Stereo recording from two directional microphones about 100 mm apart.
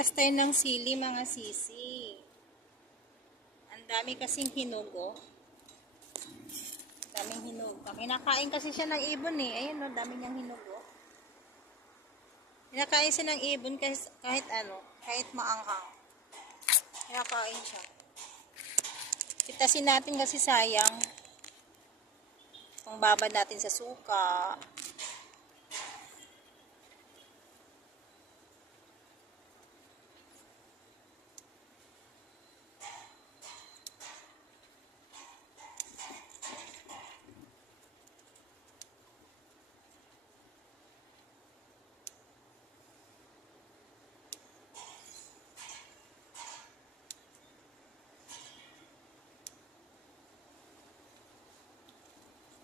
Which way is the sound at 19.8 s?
35° left (ahead or behind).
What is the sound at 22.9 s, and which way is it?
Speech, 25° left (ahead or behind).